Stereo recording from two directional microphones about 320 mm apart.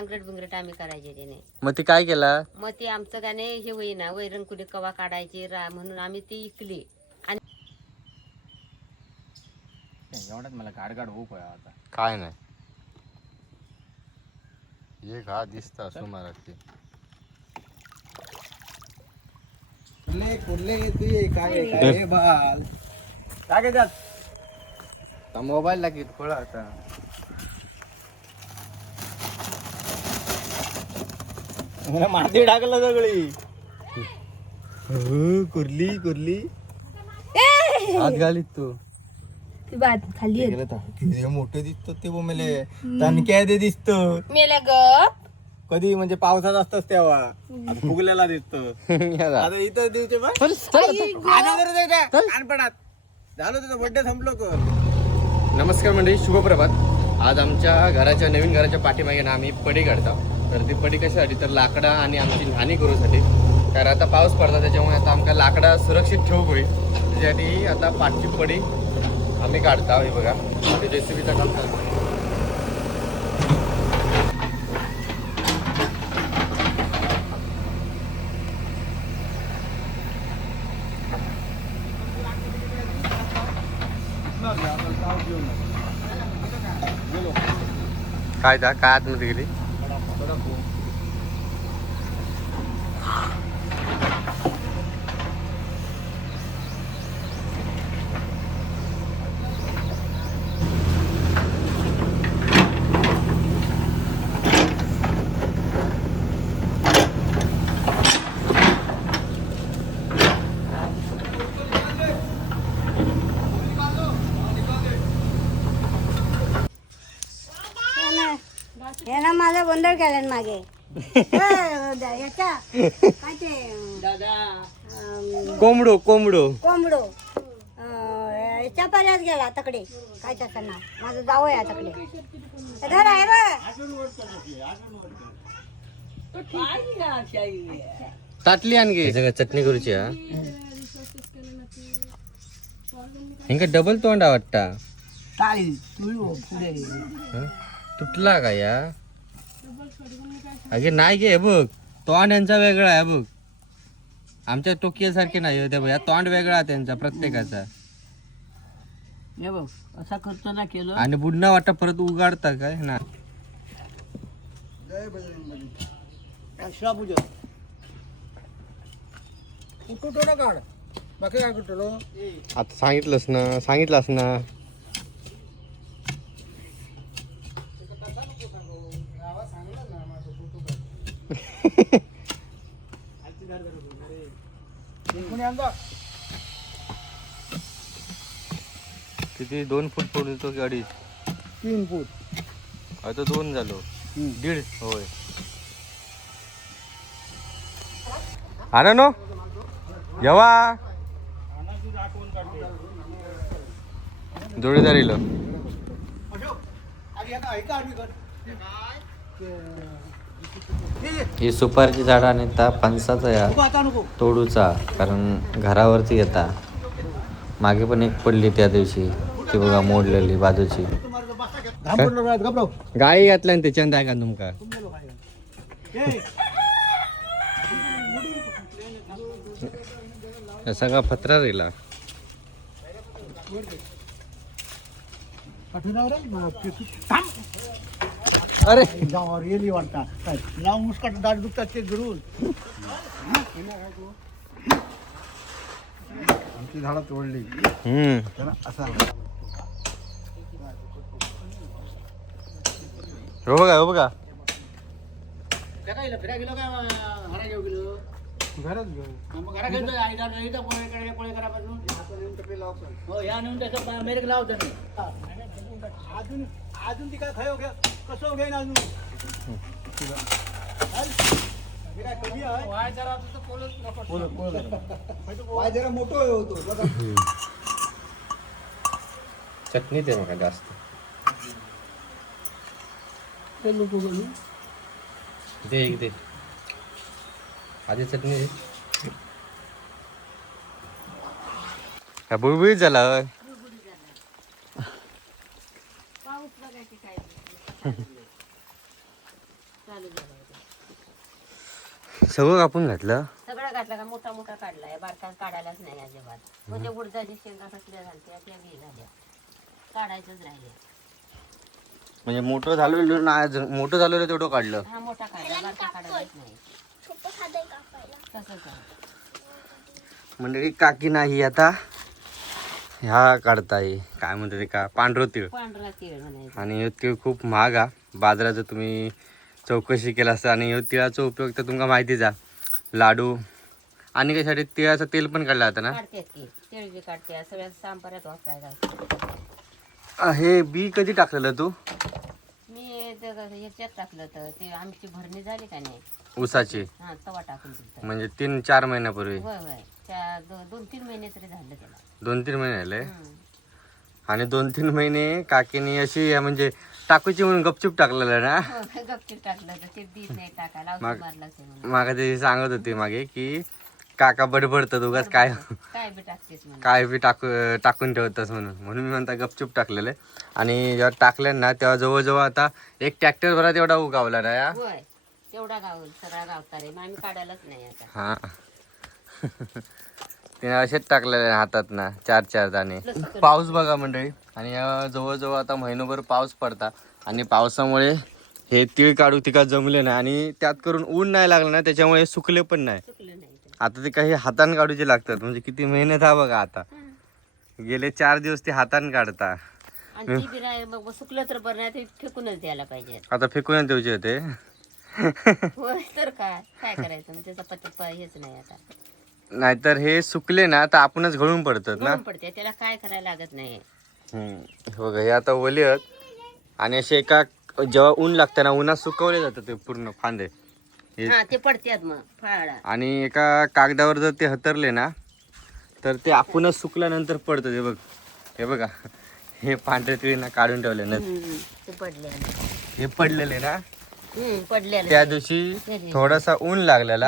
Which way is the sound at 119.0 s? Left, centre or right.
Centre.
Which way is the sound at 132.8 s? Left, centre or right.
Centre.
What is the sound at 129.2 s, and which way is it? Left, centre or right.
Speech, centre.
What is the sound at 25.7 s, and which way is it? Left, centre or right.
Speech, centre.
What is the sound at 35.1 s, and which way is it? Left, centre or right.
Speech, centre.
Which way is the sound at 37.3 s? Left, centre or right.
Centre.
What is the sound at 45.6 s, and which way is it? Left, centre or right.
A man's voice, centre.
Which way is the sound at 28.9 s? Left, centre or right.
Centre.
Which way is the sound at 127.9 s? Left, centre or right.
Left.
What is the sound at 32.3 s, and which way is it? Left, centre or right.
Speech, centre.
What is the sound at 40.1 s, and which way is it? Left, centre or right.
Speech, centre.